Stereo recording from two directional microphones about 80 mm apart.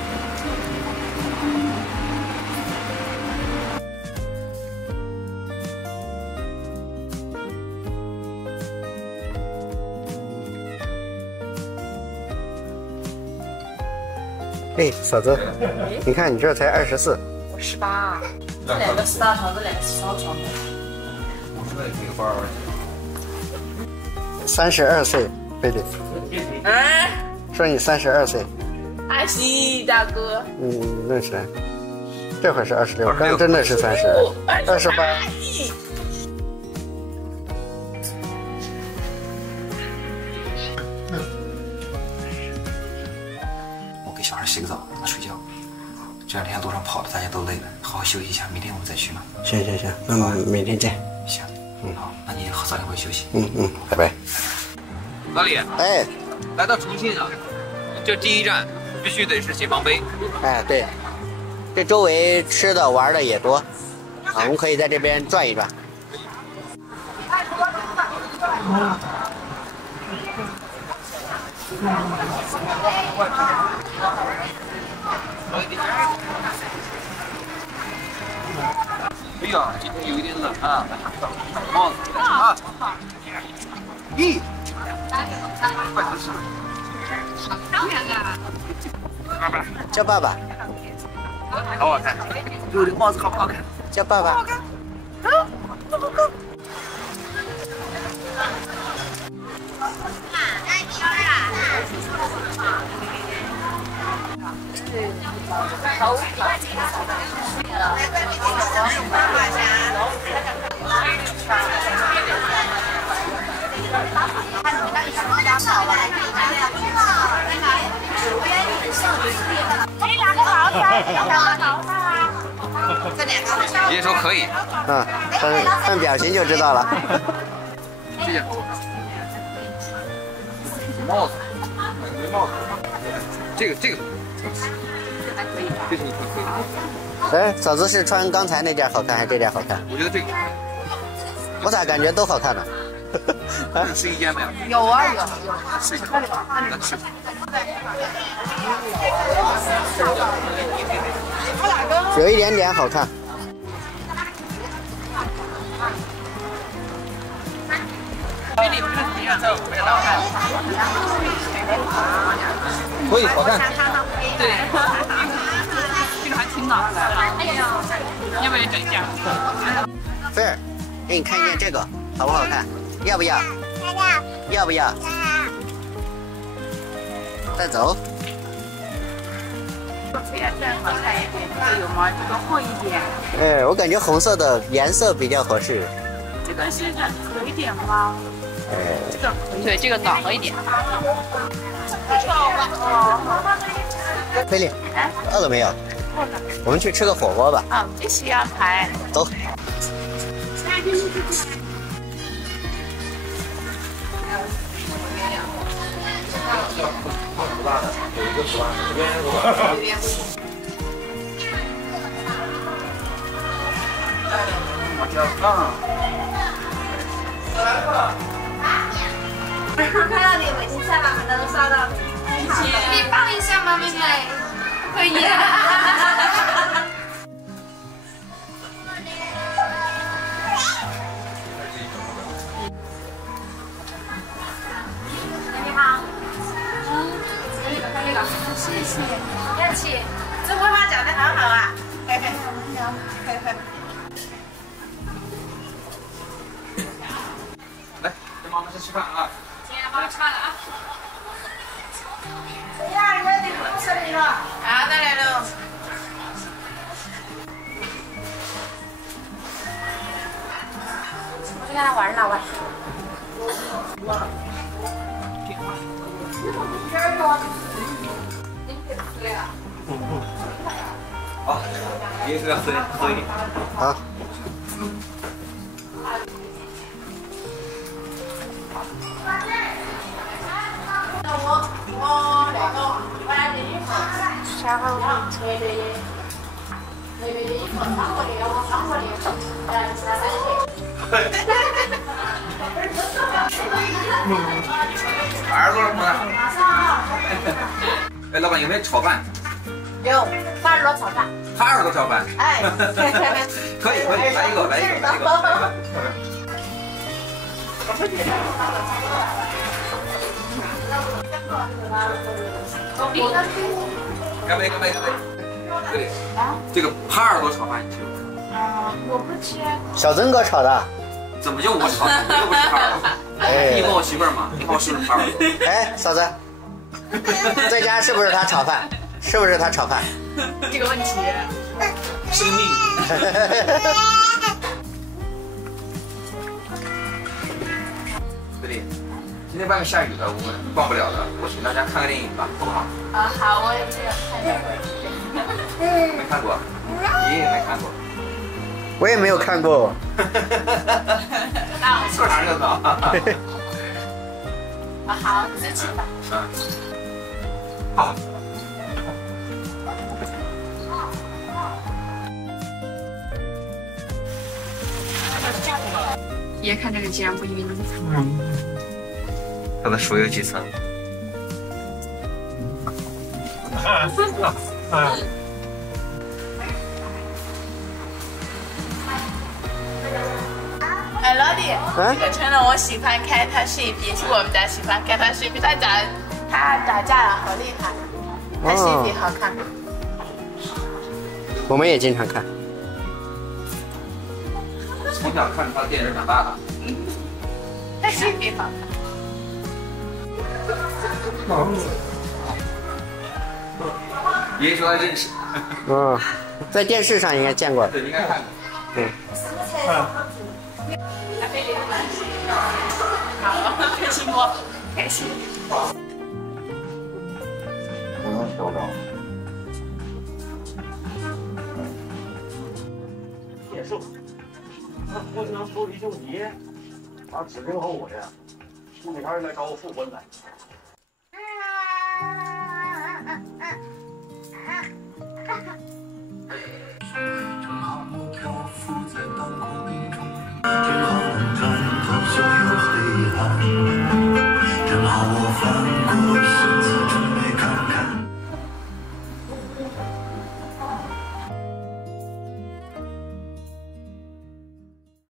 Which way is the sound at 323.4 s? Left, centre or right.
Left.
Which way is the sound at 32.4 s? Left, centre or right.
Left.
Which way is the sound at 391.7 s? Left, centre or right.
Centre.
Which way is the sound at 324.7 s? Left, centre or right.
Centre.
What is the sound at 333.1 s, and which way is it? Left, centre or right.
Speech, left.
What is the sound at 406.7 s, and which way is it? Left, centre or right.
Speech, left.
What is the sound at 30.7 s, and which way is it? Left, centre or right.
Speech, centre.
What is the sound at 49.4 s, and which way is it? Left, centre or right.
Speech, left.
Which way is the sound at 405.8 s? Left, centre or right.
Centre.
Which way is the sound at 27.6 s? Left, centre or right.
Left.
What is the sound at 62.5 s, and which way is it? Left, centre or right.
Speech, left.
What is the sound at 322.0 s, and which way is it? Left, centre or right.
Speech, centre.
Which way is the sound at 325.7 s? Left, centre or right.
Left.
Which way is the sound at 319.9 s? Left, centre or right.
Left.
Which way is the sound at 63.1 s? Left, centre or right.
Left.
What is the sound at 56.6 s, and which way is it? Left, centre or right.
Speech, centre.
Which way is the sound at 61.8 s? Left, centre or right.
Left.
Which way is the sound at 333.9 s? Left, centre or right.
Centre.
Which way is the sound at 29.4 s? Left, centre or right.
Left.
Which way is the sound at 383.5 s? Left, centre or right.
Centre.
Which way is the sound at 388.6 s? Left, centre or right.
Left.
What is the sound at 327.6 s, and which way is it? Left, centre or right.
Speech, left.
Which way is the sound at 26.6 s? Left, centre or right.
Right.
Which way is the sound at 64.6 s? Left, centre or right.
Left.